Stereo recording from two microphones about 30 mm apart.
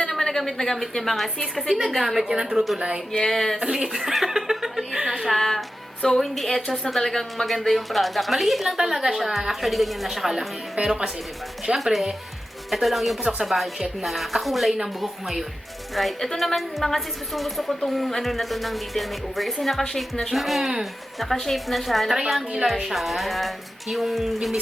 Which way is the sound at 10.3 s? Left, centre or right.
Right.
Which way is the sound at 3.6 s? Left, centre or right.
Right.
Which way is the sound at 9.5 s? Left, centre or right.
Centre.